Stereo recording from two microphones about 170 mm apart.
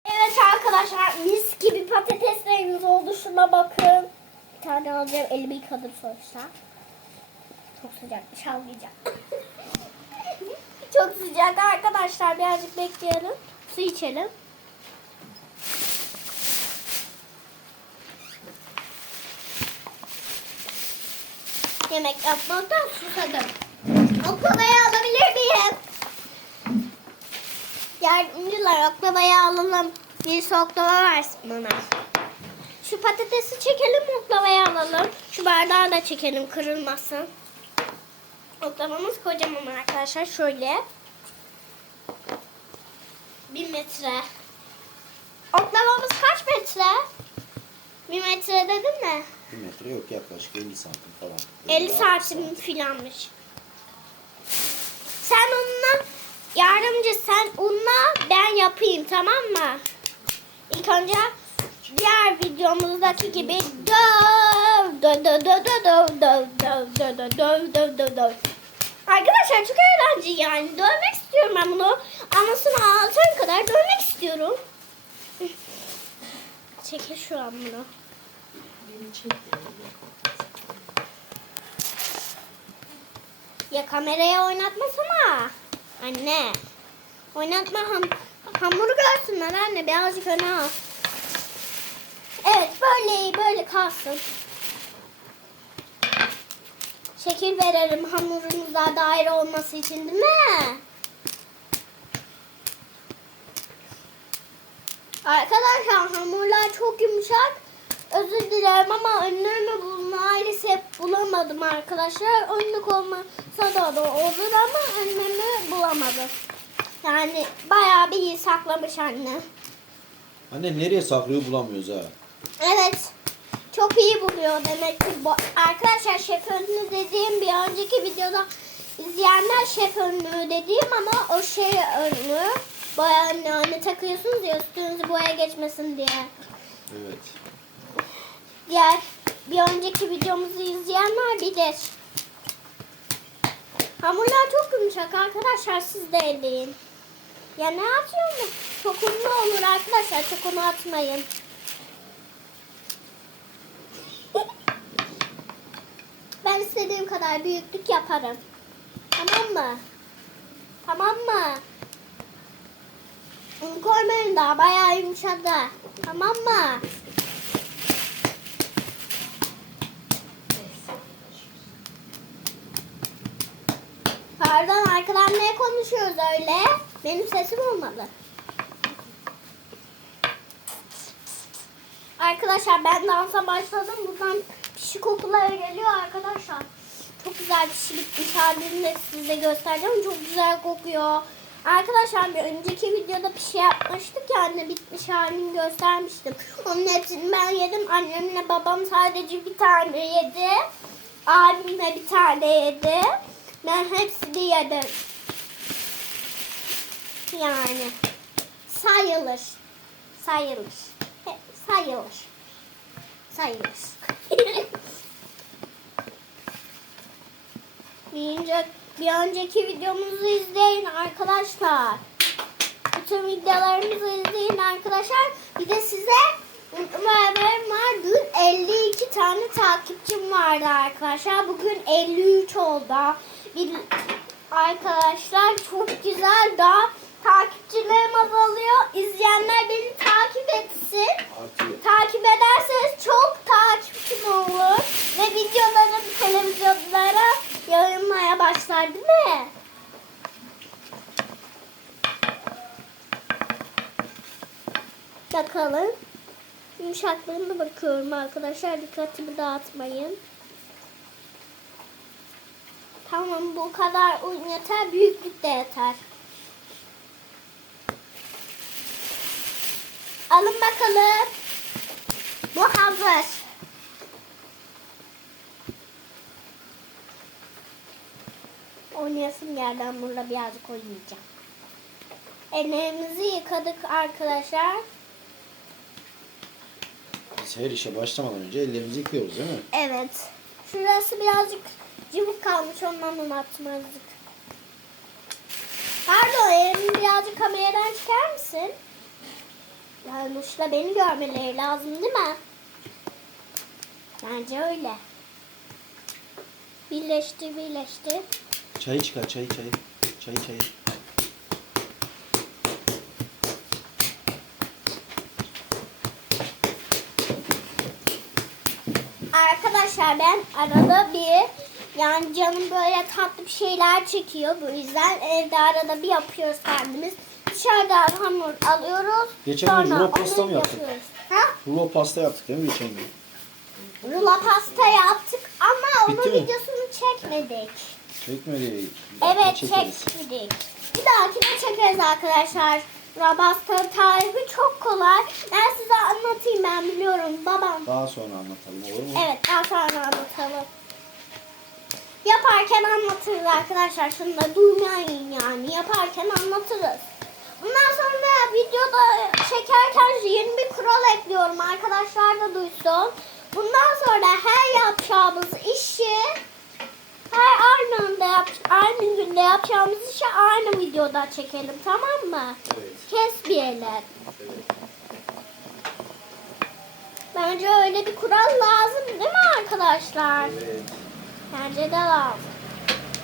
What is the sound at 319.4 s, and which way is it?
Child singing, 35° right (ahead or behind).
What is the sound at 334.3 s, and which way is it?
A child's voice, 10° left (ahead or behind).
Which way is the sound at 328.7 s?
5° left (ahead or behind).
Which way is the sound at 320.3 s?
20° right (ahead or behind).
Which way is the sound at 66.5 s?
30° right (ahead or behind).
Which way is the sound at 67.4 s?
10° left (ahead or behind).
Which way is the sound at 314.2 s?
15° right (ahead or behind).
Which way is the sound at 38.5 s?
Centre (ahead or behind).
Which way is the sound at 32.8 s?
10° left (ahead or behind).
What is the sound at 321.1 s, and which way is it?
A child's voice, 10° left (ahead or behind).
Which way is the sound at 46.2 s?
10° left (ahead or behind).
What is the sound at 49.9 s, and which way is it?
Speech, 60° left (ahead or behind).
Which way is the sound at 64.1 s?
35° right (ahead or behind).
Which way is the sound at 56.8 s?
10° left (ahead or behind).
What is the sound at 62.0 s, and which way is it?
A child's voice, 10° left (ahead or behind).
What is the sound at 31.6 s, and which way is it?
Speech, 60° right (ahead or behind).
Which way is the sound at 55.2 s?
15° left (ahead or behind).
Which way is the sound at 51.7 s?
10° left (ahead or behind).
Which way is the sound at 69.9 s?
Centre (ahead or behind).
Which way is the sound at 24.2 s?
Centre (ahead or behind).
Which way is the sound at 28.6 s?
25° left (ahead or behind).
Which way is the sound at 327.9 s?
15° right (ahead or behind).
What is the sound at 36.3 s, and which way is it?
A woman's voice, 45° right (ahead or behind).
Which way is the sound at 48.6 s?
40° right (ahead or behind).